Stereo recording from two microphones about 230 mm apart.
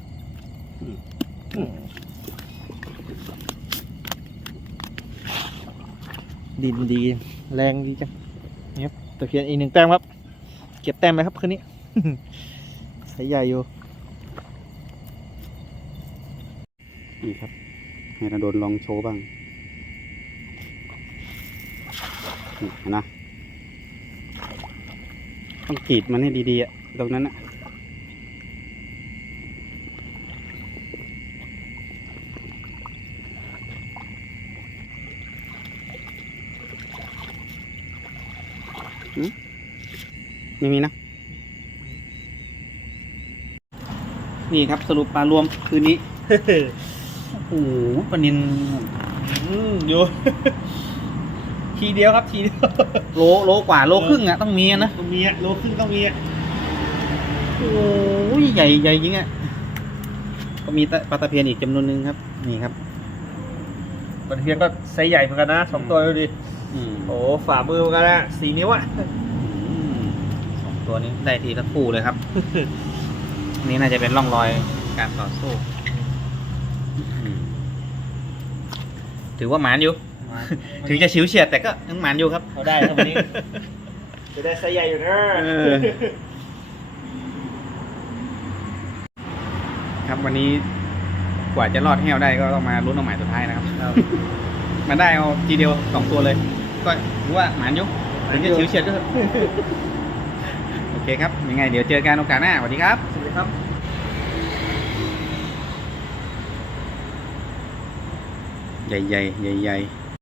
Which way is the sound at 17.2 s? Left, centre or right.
Right.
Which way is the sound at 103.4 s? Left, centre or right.
Centre.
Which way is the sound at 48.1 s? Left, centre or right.
Centre.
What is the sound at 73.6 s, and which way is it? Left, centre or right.
A man's voice, centre.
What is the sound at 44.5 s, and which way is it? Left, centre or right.
Speech, centre.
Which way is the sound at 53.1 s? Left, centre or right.
Centre.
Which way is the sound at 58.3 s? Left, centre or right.
Centre.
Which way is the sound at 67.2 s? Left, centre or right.
Centre.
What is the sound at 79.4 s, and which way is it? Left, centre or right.
A man's voice, centre.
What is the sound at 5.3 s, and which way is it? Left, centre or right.
Boat, right.